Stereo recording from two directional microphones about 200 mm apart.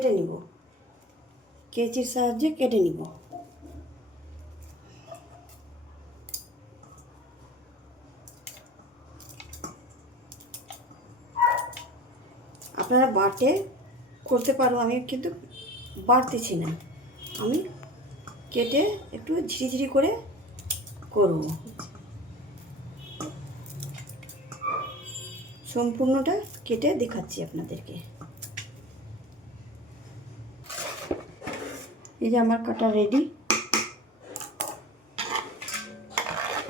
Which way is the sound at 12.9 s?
50° right (ahead or behind).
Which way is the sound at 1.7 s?
40° right (ahead or behind).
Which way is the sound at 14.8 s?
45° right (ahead or behind).